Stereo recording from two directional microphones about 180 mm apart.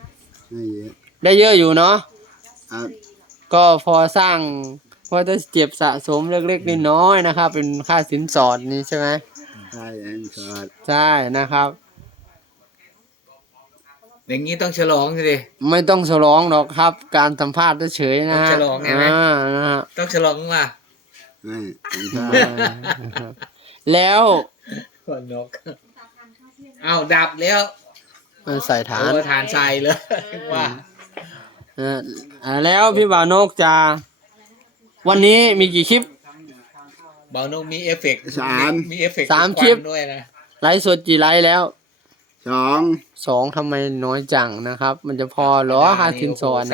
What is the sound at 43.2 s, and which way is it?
Speech, 25° right (ahead or behind).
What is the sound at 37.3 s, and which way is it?
Speech, 55° left (ahead or behind).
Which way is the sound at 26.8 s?
70° left (ahead or behind).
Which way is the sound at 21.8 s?
65° left (ahead or behind).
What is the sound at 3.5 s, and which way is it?
Speech, 35° right (ahead or behind).